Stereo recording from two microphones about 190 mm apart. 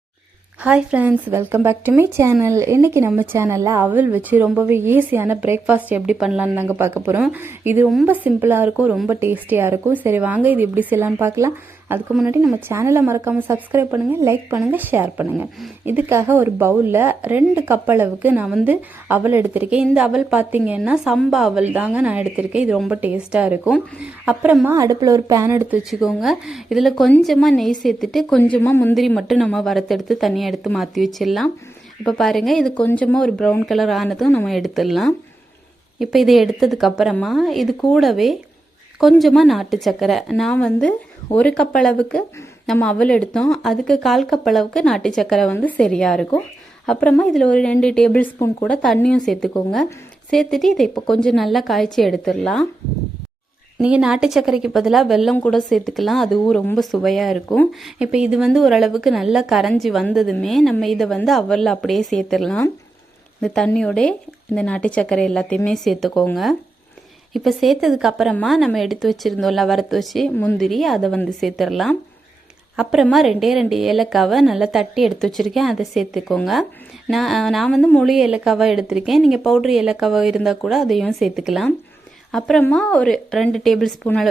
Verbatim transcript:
Hi friends, welcome back to my channel. இன்றைக்கி நம்ம சேனலில் அவல் வச்சு ரொம்பவே ஈஸியான பிரேக்ஃபாஸ்ட் எப்படி பண்ணலான்னு நாங்கள் பார்க்க போகிறோம். இது ரொம்ப சிம்பிளாக இருக்கும், ரொம்ப டேஸ்டியாக இருக்கும். சரி வாங்க இது எப்படி செய்யலான்னு பார்க்கலாம். அதுக்கு முன்னாடி நம்ம சேனலை மறக்காமல் சப்ஸ்கிரைப் பண்ணுங்கள், லைக் பண்ணுங்கள், ஷேர் பண்ணுங்கள். இதுக்காக ஒரு பவுலில் ரெண்டு கப் அளவுக்கு நான் வந்து அவல் எடுத்திருக்கேன். இந்த அவல் பார்த்திங்கன்னா சம்பா அவல் தாங்க நான் எடுத்திருக்கேன். இது ரொம்ப டேஸ்ட்டாக இருக்கும். அப்புறமா அடுப்பில் ஒரு பேன் எடுத்து வச்சுக்கோங்க. இதில் கொஞ்சமாக நெய் சேர்த்துட்டு கொஞ்சமாக முந்திரி மட்டும் நம்ம வறுத்தெடுத்து தனியாக எடுத்து மாற்றி வச்சிடலாம். இப்போ பாருங்கள், இது கொஞ்சமாக ஒரு ப்ரௌன் கலர் ஆனதும் நம்ம எடுத்துடலாம். இப்போ இதை எடுத்ததுக்கு அப்புறமா இது கூடவே கொஞ்சமாக நாட்டு சர்க்கரை, நான் வந்து ஒரு கப் அளவுக்கு நம்ம அவல் எடுத்தோம், அதுக்கு கால் கப் அளவுக்கு நாட்டு சர்க்கரை வந்து சரியாக இருக்கும். அப்புறமா இதில் ஒரு ரெண்டு டேபிள் ஸ்பூன் கூட தண்ணியும் சேர்த்துக்கோங்க. சேர்த்துட்டு இதை இப்போ கொஞ்சம் நல்லா காய்ச்சி எடுத்துடலாம். நீங்கள் நாட்டு சர்க்கரைக்கு பதிலாக வெல்லம் கூட சேர்த்துக்கலாம், அதுவும் ரொம்ப சுவையாக இருக்கும். இப்போ இது வந்து ஓரளவுக்கு நல்லா கரைஞ்சி வந்ததுமே நம்ம இதை வந்து அவலில் அப்படியே சேர்த்துடலாம். இந்த தண்ணியோட இந்த நாட்டு சர்க்கரை எல்லாத்தையுமே சேர்த்துக்கோங்க. இப்போ சேர்த்ததுக்கு அப்புறமா நம்ம எடுத்து வச்சுருந்தோம்ல வறுத்து வச்சு முந்திரி, அதை வந்து சேர்த்துடலாம். அப்புறமா ரெண்டே ரெண்டு ஏலக்காவை நல்லா தட்டி எடுத்து வச்சுருக்கேன், அதை சேர்த்துக்கோங்க. நான் நான் வந்து முழு ஏலக்காவை எடுத்திருக்கேன், நீங்கள் பவுட்ரு ஏலக்காவை இருந்தால் கூட அதையும் சேர்த்துக்கலாம். அப்புறமா ஒரு ரெண்டு டேபிள் ஸ்பூன் அளவு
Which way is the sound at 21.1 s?
5° right (ahead or behind).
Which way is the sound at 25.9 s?
Centre (ahead or behind).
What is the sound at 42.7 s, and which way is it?
A woman's voice, 5° left (ahead or behind).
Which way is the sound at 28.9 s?
Centre (ahead or behind).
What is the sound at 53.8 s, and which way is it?
A woman's voice, 5° right (ahead or behind).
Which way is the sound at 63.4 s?
5° left (ahead or behind).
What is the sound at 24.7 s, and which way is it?
A woman's voice, 20° right (ahead or behind).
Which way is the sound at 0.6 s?
5° right (ahead or behind).